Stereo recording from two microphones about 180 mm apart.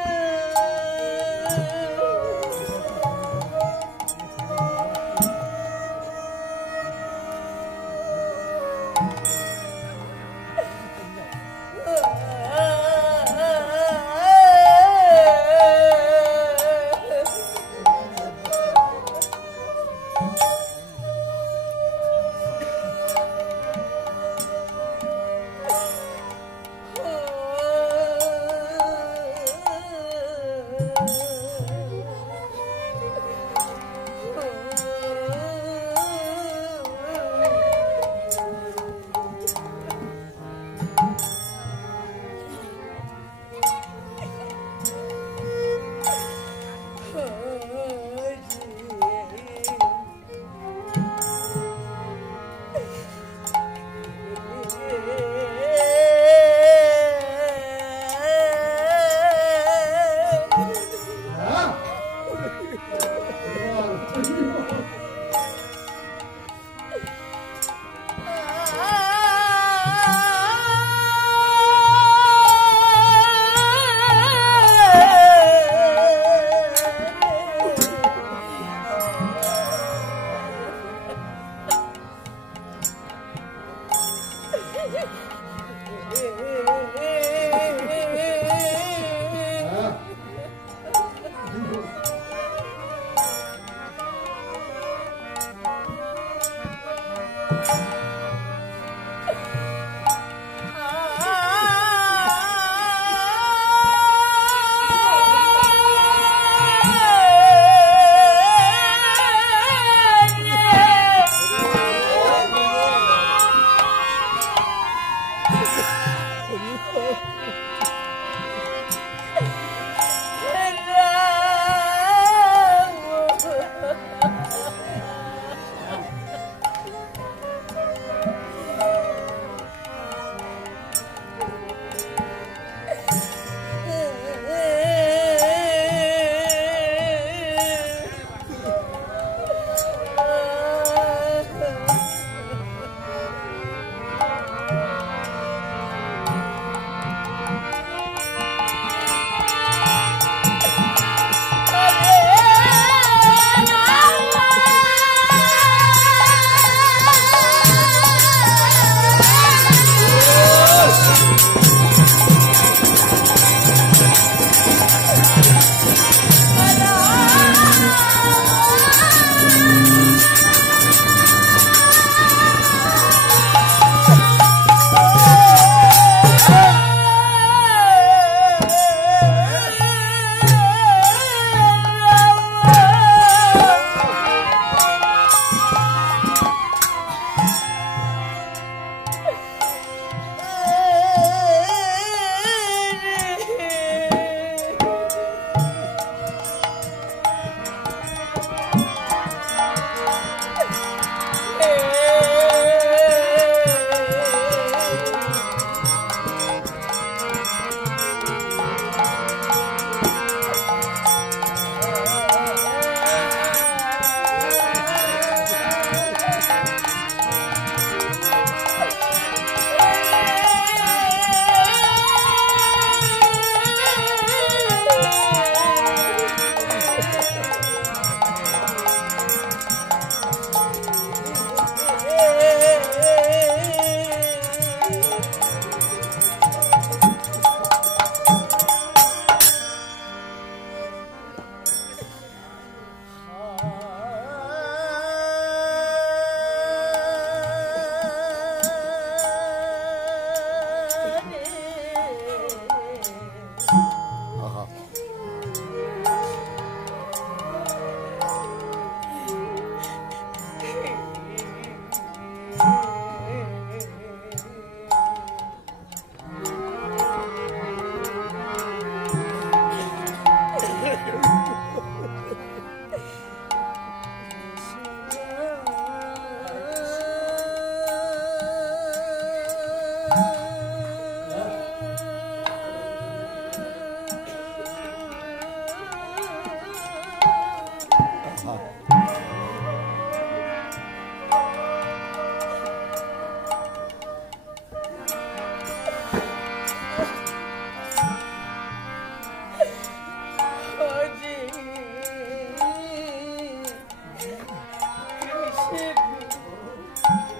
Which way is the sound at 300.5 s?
5° left (ahead or behind).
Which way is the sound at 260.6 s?
5° left (ahead or behind).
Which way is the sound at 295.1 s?
5° left (ahead or behind).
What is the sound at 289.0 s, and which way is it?
Music, 5° right (ahead or behind).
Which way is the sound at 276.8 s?
Centre (ahead or behind).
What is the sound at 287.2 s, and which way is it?
Music, 30° right (ahead or behind).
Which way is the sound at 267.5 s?
5° left (ahead or behind).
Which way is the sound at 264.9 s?
25° right (ahead or behind).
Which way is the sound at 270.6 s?
40° left (ahead or behind).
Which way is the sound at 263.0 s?
5° left (ahead or behind).